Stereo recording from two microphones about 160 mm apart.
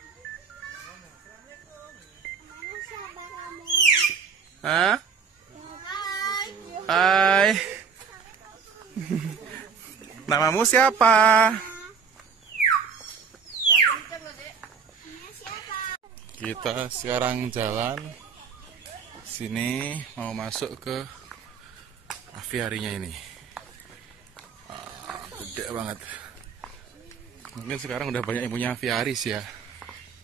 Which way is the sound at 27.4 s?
Centre (ahead or behind).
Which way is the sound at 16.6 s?
10° right (ahead or behind).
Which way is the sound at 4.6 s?
Centre (ahead or behind).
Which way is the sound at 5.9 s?
25° left (ahead or behind).